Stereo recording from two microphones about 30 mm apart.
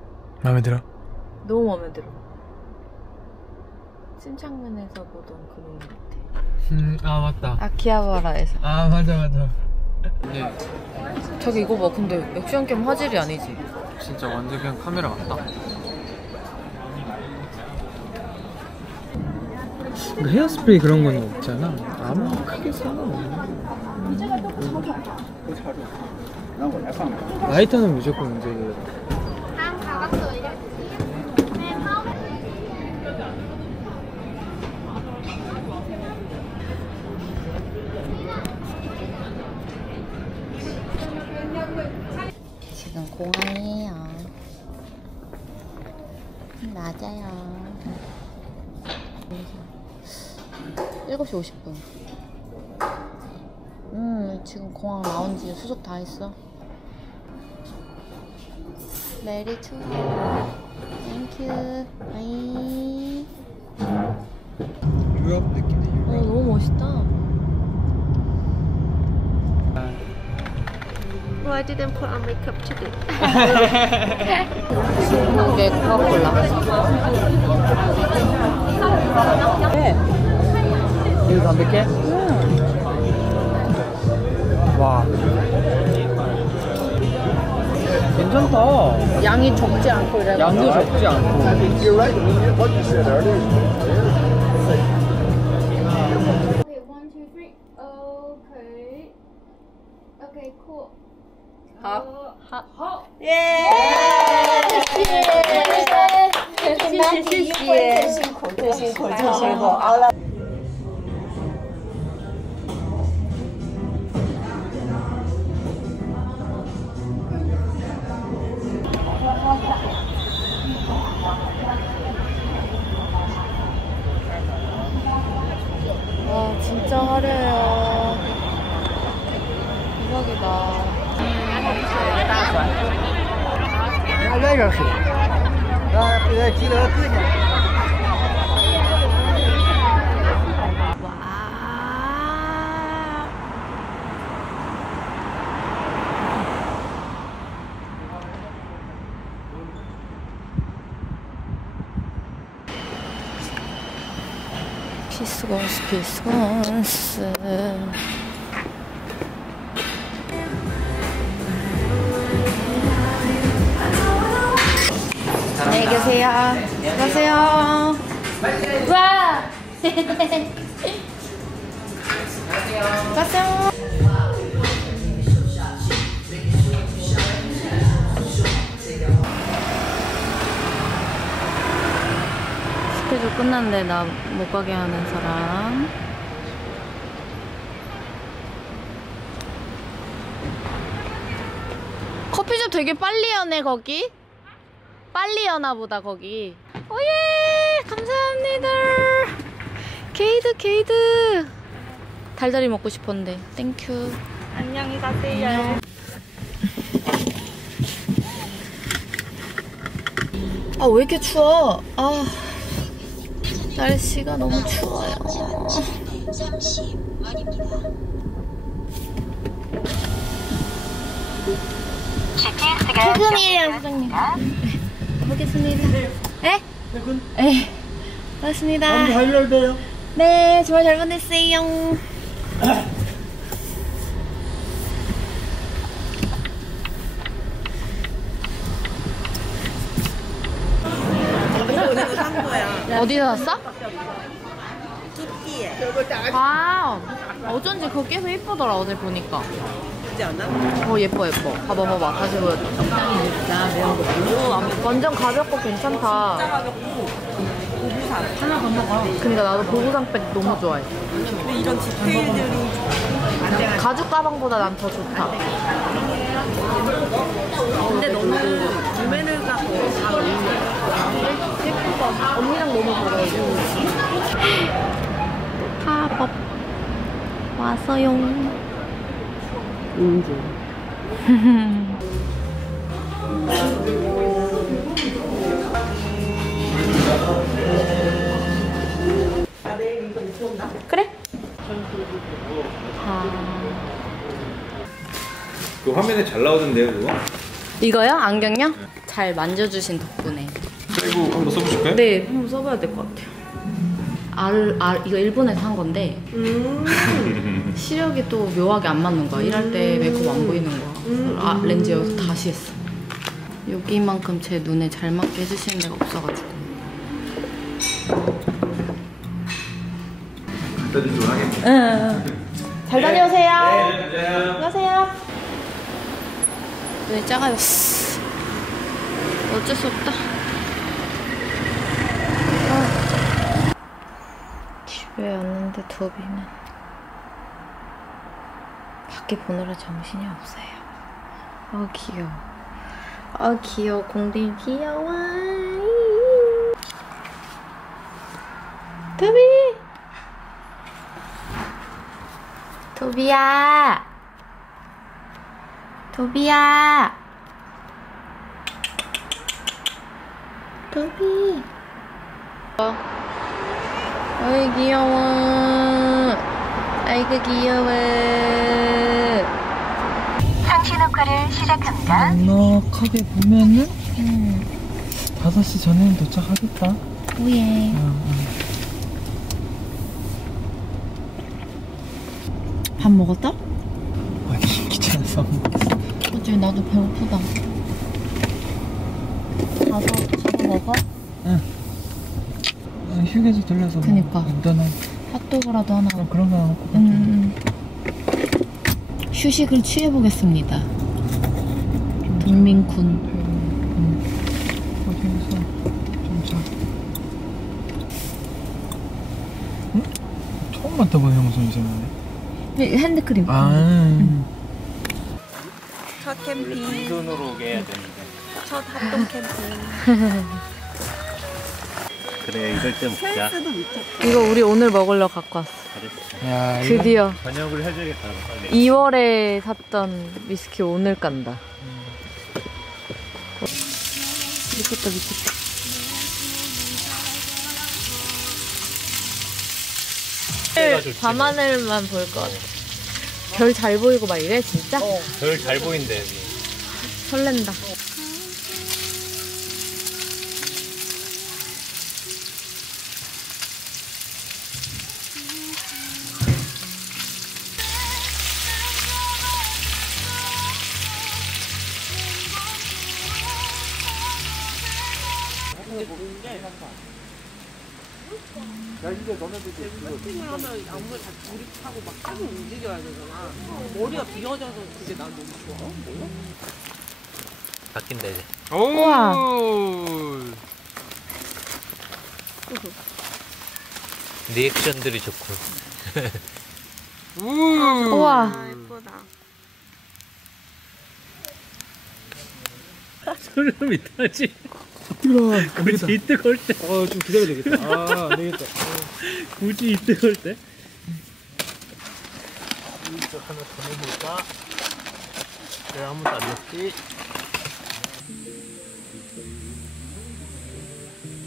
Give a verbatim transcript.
마음에 들어? 너무 마음에 들어. 침착맨에서 보던 그 놈 같아. 음, 아 맞다. 아키하바라에서. 아 맞아 맞아. 네. 자기 이거 봐. 근데 액션 캠 화질이 아니지? 진짜 완전 그냥 카메라 같다. 헤어스프레이 그런 건 없잖아. 아무 크게 상관없네. 라이터는 무조건 문제고. 지금 공항이에요. 맞아요. 일곱 시 오십 분. 음, 지금 공항 나온 지 수속 다 했어. 메리 투어. 땡큐. 바이. 유럽 느낌이네, 유럽. 어, 너무 멋있다. Why didn't put on makeup today? 이게 코카콜라. 네. 이거 담백해? 응. 와. 괜찮다. 양이 적지 않고 이래. 양도 적지 않고. Okay, cool. 하. 하. 예.谢谢。辛苦，最辛苦，最辛苦。好了。와, 진짜 화려해요. 대박이다. 那个是，啊，现在记得自己。哇！피스건스 피스건스. 안녕히 계세요. 안녕하세요. 와! 가세요. 스케줄 끝났는데 나 못 가게 하는 사람. 커피숍 되게 빨리 여네 거기. 빨리 여나 보다 거기. 오예! 감사합니다. 게이드 게이드. 달달이 먹고 싶었는데. 땡큐. 안녕히 가세요. 안녕. 아 왜 이렇게 추워? 아 날씨가 너무 추워요. 퇴근이에요 사장님. 보겠습니다. 네? 퇴근? 네. 고맙습니다. 다음도 잘 돼요? 네, 정말 잘 보냈어요. 어디서 샀어? 뚜띠에. 아, 어쩐지 그거 계속 예쁘더라 어제 보니까. 예쁘지 않아? 어 예뻐 예뻐. 봐봐 봐봐 다시 보여줘. 적당히 입자 매운 거. 완전 가볍고 괜찮다. 보부상 하나 더 먹어. 그러니까 나도 보부상백 너무 좋아해. 근데 이런 디테일들이 가죽 가방보다 난 더 좋다. 근데 너무 구매를가 더 잘 어울려. 예쁘다. 언니랑 너무 잘 어울려. 팝업 왔어요. 인증. 그래? 아... 그 화면에 잘 나오던데요, 그거? 이거요? 안경요? 네. 잘 만져주신 덕분에. 이거 한번 써보실까요? 네, 한번 써봐야 될 것 같아요. 알, 알, 이거 일본에서 한 건데 음 시력이 또 묘하게 안 맞는 거야. 음 일할 때 메이크업 안 보이는 거야. 음 아, 렌즈 여기서 다시 했어. 여기만큼 제 눈에 잘 맞게 해주시는 데가 없어가지고. 갖다 주지 하겠네. 응. 잘 다녀오세요. 네, 네, 안녕하세요. 눈이 작아요. 어쩔 수 없다. 아. 집에 왔는데 도비는 밖에 보느라 정신이 없어요. 아 귀여워. 아 귀여워. 공들 귀여워. 도비! 도비야! 도비야! 도비! 어. 아이 귀여워. 아이고 귀여워. 상시 녹화를 시작합니다. 넉넉하게 보면은 음. 다섯 시 전에는 도착하겠다. 오예. 어, 어. 밥 먹었다? 아니 귀찮아서 안 먹겠어. 그치 나도 배고프다. 가서 가서 먹어? 응. 아, 휴게소 들려서 그니까 너는 핫도그라도 하나. 어, 그런 거 하나 먹고. 음, 음. 휴식을 취해보겠습니다. 동민쿤. 응. 거기서 좀 자. 응? 처음 맡아보는 형수 이상하네. 핸드크림. 아. 응. 첫 캠핑. 이 돈으로 오게 해야 되는데. 첫 합동 캠핑. 그래 이럴 때 먹자. 이거 우리 오늘 먹으러 갖고 왔어. 잘했어. 야, 드디어. 저녁을 해줘야겠다. 빨리. 이월에 샀던 위스키 오늘 깐다. 음. 미쳤다 미쳤다. 밤하늘만 볼 것 같아. 별 잘 보이고 막 이래 진짜? 어, 별 잘 보인대. 설렌다. 야 이제 너네들 세팅을 하면 아무래도 다 조립하고 막 하고 움직여야 되잖아. 어. 머리가 비어져서 그게 난 너무 좋아. 어? 뭐야? 바뀐다 이제. 오. 리액션들이 좋고. 우와. 아, 예쁘다. 소름이 타지. 뜨거워. 굳이 이 뜨거울 때. 어, 좀 기다려야 되겠다. 아, 안 되겠다. 어. 굳이 이 뜨거울 때. 이쪽 하나 더 넣어볼까? 왜 아무도 안 넣었지?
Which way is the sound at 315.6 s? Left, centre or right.
Centre.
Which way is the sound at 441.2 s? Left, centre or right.
Centre.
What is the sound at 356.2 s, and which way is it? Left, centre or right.
Speech, centre.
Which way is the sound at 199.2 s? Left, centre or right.
Centre.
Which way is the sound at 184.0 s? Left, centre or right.
Centre.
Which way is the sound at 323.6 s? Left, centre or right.
Centre.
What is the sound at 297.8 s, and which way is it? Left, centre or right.
A woman's voice, left.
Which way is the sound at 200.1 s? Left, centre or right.
Centre.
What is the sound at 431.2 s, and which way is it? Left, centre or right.
Speech, centre.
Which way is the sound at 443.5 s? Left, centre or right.
Centre.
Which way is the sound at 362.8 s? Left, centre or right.
Centre.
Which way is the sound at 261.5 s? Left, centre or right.
Centre.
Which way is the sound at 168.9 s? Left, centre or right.
Left.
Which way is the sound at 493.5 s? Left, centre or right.
Centre.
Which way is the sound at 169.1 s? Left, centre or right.
Centre.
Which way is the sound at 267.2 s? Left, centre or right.
Centre.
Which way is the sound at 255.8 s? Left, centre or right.
Centre.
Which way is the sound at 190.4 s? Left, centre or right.
Centre.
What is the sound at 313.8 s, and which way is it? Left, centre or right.
Music, centre.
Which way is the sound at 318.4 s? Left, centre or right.
Centre.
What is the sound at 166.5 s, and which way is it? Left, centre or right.
Music, centre.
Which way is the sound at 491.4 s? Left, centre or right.
Centre.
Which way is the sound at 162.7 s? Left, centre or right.
Centre.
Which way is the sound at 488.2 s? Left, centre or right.
Centre.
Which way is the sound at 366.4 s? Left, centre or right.
Centre.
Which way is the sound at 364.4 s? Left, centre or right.
Centre.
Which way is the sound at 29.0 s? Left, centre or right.
Centre.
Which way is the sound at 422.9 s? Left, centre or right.
Centre.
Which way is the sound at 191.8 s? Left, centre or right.
Centre.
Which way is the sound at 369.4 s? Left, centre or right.
Centre.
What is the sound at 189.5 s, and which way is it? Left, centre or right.
Vehicle, centre.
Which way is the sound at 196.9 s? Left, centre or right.
Centre.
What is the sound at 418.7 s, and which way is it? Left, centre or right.
Speech, centre.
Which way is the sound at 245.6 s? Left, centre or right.
Centre.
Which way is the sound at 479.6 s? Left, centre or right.
Left.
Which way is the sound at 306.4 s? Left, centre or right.
Centre.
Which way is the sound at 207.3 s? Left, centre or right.
Centre.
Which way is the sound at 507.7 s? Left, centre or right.
Centre.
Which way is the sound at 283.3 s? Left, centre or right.
Centre.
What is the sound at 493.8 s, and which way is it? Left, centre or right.
Speech, centre.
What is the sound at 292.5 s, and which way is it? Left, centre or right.
Speech, centre.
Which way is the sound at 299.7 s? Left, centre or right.
Centre.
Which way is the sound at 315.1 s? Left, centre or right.
Centre.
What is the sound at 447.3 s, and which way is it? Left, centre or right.
Speech, centre.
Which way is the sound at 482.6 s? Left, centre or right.
Centre.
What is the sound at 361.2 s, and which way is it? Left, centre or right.
Speech, left.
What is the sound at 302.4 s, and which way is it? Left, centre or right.
Speech, centre.